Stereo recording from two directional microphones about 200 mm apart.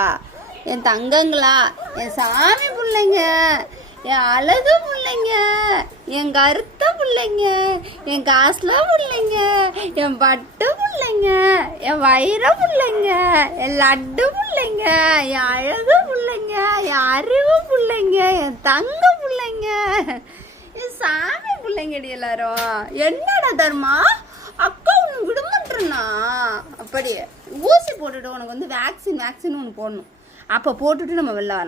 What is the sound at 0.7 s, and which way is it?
A child's voice, 20° right (ahead or behind).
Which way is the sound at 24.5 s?
10° right (ahead or behind).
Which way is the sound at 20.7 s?
10° right (ahead or behind).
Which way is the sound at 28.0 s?
10° right (ahead or behind).